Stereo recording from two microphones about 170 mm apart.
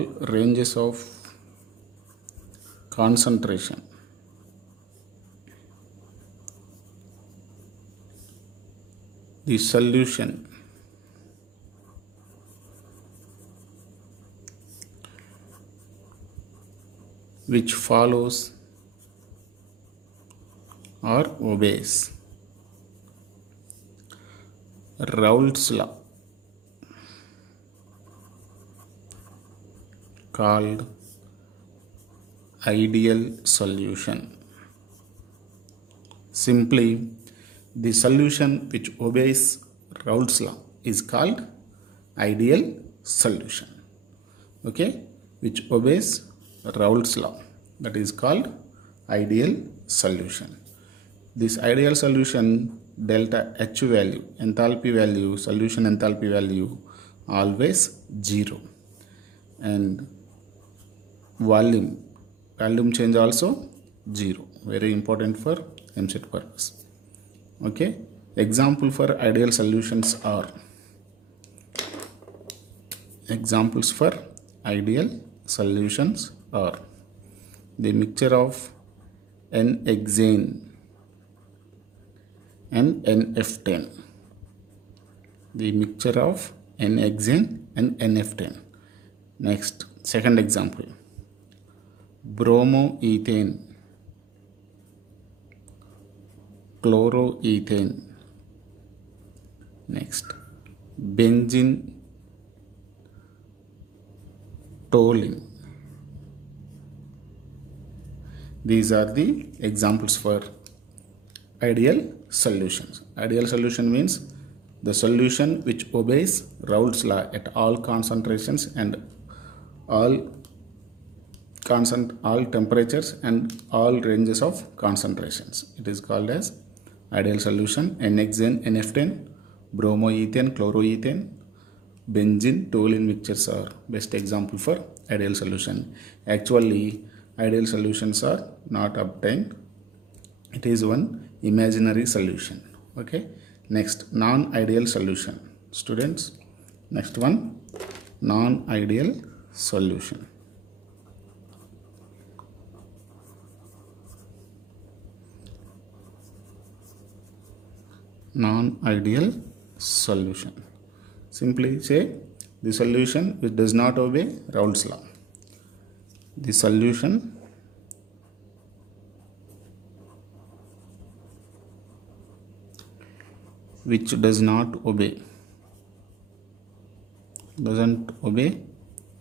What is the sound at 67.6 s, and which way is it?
Speech, 70° right (ahead or behind).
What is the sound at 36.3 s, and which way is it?
A man's voice, 65° right (ahead or behind).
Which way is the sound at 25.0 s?
70° right (ahead or behind).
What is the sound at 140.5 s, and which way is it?
Speech, 65° right (ahead or behind).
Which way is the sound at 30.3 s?
70° right (ahead or behind).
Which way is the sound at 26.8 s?
65° right (ahead or behind).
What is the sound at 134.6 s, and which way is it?
Speech, 65° right (ahead or behind).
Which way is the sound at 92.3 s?
70° right (ahead or behind).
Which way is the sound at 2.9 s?
70° right (ahead or behind).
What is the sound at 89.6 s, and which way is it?
Speech, 65° right (ahead or behind).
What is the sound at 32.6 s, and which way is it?
Speech, 70° right (ahead or behind).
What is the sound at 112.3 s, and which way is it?
Speech, 65° right (ahead or behind).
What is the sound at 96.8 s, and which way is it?
Speech, 65° right (ahead or behind).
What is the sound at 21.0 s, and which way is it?
Speech, 70° right (ahead or behind).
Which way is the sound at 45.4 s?
65° right (ahead or behind).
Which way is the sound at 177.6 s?
65° right (ahead or behind).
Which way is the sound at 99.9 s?
70° right (ahead or behind).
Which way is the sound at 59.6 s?
65° right (ahead or behind).